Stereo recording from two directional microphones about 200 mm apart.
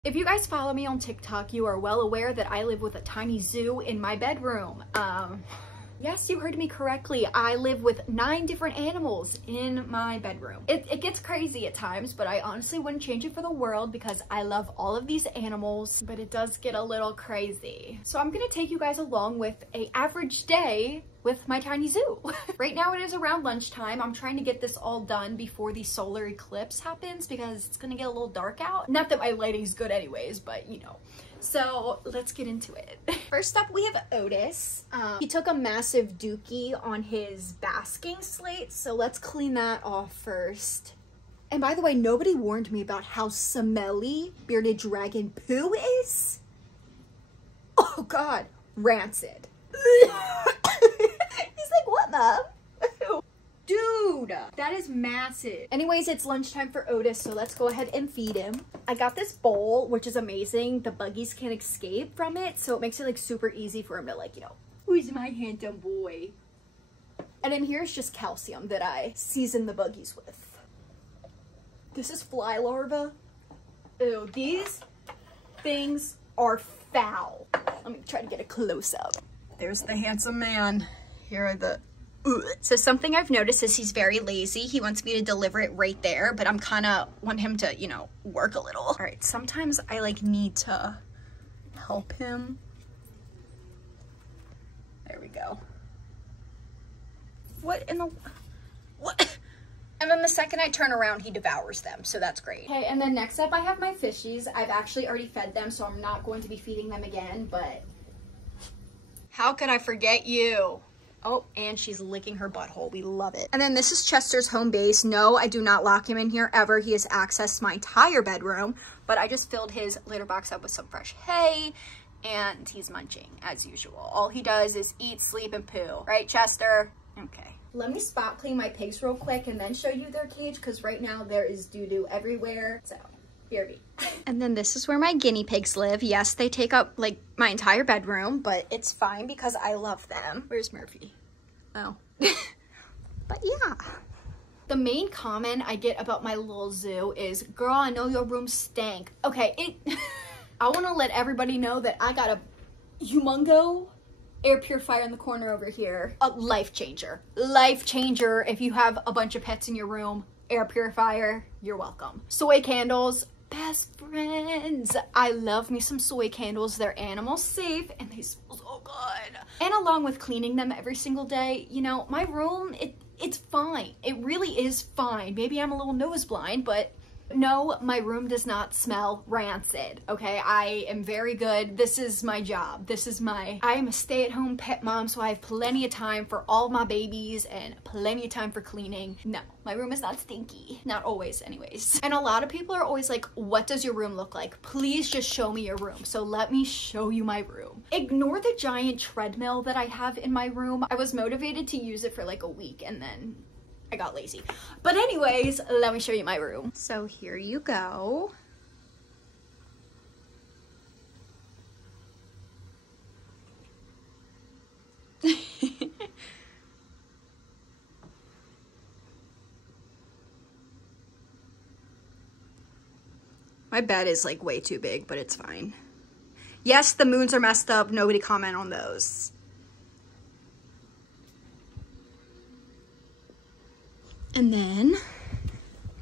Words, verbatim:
If you guys follow me on TikTok, you are well aware that I live with a tiny zoo in my bedroom. Um, yes, you heard me correctly. I live with nine different animals in my bedroom. It, it gets crazy at times, but I honestly wouldn't change it for the world because I love all of these animals, but it does get a little crazy. So I'm gonna take you guys along with an average day with my tiny zoo. Right now it is around lunchtime. I'm trying to get this all done before the solar eclipse happens because it's gonna get a little dark out. Not that my lighting's good anyways, but you know. So let's get into it. First up, we have Otis. Um, he took a massive dookie on his basking slate, so let's clean that off first. And by the way, nobody warned me about how smelly bearded dragon poo is. Oh God, rancid. He's like, what, Mom? Dude, that is massive. Anyways, it's lunchtime for Otis, so let's go ahead and feed him. I got this bowl, which is amazing. The buggies can't escape from it, so it makes it like super easy for him to like, you know, who's my handsome boy? And in here is just calcium that I season the buggies with. This is fly larvae. Ew, these things are foul. Let me try to get a close up. There's the handsome man. Here are the... Ugh. So something I've noticed is he's very lazy. He wants me to deliver it right there, but I'm kind of want him to, you know, work a little. All right, sometimes I like need to help him. There we go. What in the... What? And then the second I turn around, he devours them, so that's great. Okay, and then next up I have my fishies. I've actually already fed them, so I'm not going to be feeding them again, but... How could I forget you? Oh, and she's licking her butthole. We love it. And then this is Chester's home base. No, I do not lock him in here ever. He has access to my entire bedroom, but I just filled his litter box up with some fresh hay, and he's munching as usual. All he does is eat, sleep, and poo. Right, Chester? Okay. Let me spot clean my pigs real quick and then show you their cage, because right now there is doo-doo everywhere. So, B R B. And then this is where my guinea pigs live. Yes, they take up like my entire bedroom, but it's fine because I love them. Where's Murphy? Oh. But yeah. The main comment I get about my little zoo is, girl, I know your room stank. Okay, it... I want to let everybody know that I got a humongo air purifier in the corner over here. A life changer. Life changer. If you have a bunch of pets in your room, air purifier, you're welcome. Soy candles. Best friends. I love me some soy candles. They're animal safe and they smell so good. And along with cleaning them every single day, you know, my room, it it's fine. It really is fine. Maybe I'm a little nose blind, but no, my room does not smell rancid, okay? I am very good. This is my job. This is my, I am a stay-at-home pet mom, so I have plenty of time for all my babies and plenty of time for cleaning. No, my room is not stinky. Not always, anyways. And a lot of people are always like, what does your room look like? Please just show me your room. So let me show you my room. Ignore the giant treadmill that I have in my room. I was motivated to use it for like a week and then I got lazy. But anyways, let me show you my room. So here you go. My bed is like way too big, but it's fine. Yes, the moons are messed up. Nobody comment on those. And then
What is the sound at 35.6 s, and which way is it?
A woman's voice, 20° left (ahead or behind).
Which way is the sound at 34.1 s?
45° left (ahead or behind).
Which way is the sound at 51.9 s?
15° left (ahead or behind).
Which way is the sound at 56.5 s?
Centre (ahead or behind).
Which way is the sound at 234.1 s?
25° left (ahead or behind).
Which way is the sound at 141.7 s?
10° right (ahead or behind).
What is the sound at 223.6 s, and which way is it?
A woman's voice, 10° left (ahead or behind).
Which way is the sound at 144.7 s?
5° left (ahead or behind).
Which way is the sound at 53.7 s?
Centre (ahead or behind).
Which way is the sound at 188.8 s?
5° left (ahead or behind).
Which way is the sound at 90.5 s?
15° left (ahead or behind).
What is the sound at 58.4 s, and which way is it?
Speech, 5° left (ahead or behind).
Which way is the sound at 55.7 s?
20° left (ahead or behind).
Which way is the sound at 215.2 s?
Centre (ahead or behind).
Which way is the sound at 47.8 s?
15° left (ahead or behind).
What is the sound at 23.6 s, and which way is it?
A woman's voice, 5° left (ahead or behind).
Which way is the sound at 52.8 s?
Centre (ahead or behind).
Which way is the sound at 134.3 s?
Centre (ahead or behind).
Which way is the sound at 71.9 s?
15° left (ahead or behind).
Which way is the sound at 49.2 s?
15° left (ahead or behind).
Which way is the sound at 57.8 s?
20° left (ahead or behind).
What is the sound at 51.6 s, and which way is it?
Giggle, 15° left (ahead or behind).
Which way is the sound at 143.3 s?
15° left (ahead or behind).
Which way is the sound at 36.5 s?
Centre (ahead or behind).